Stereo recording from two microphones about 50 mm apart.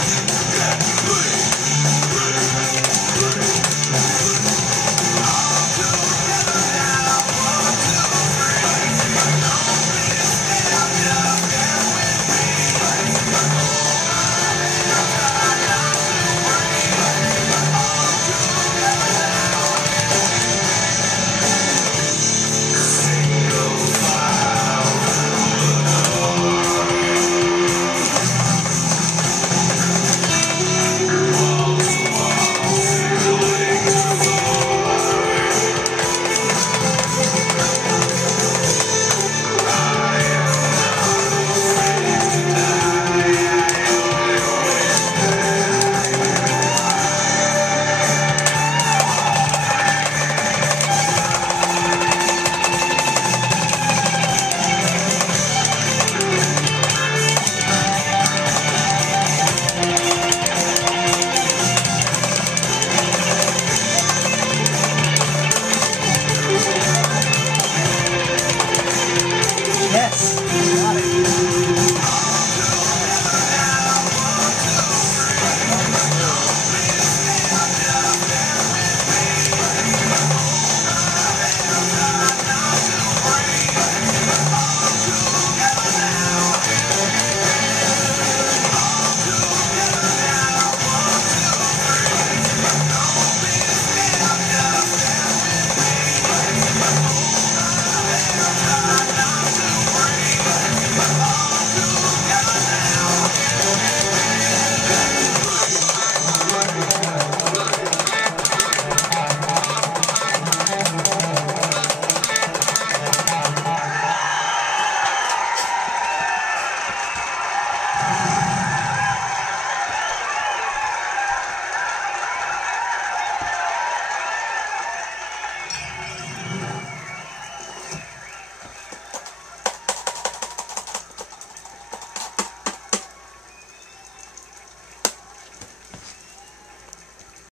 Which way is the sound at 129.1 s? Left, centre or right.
Left.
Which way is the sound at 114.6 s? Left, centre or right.
Centre.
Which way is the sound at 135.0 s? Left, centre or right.
Left.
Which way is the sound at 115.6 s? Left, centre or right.
Centre.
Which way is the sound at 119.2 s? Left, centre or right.
Centre.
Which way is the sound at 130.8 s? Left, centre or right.
Left.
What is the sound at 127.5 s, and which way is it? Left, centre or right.
Music, centre.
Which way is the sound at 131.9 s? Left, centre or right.
Left.